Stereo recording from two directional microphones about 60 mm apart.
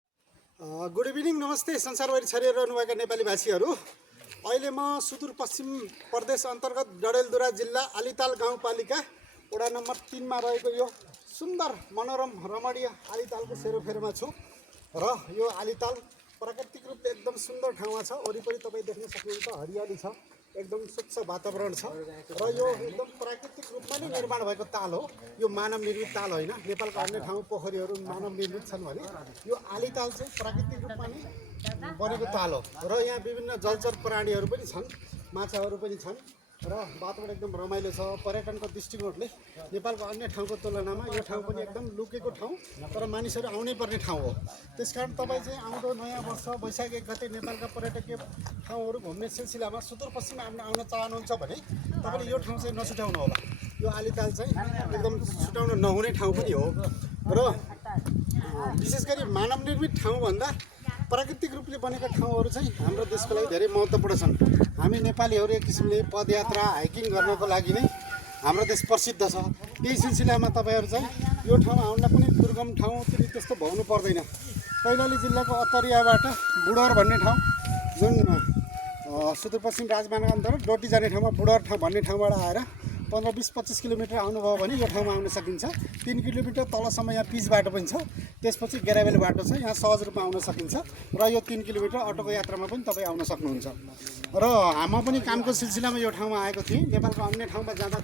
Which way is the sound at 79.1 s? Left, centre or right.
Left.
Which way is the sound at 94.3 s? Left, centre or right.
Centre.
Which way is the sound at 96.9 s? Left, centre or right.
Right.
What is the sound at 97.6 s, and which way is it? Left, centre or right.
Speech, right.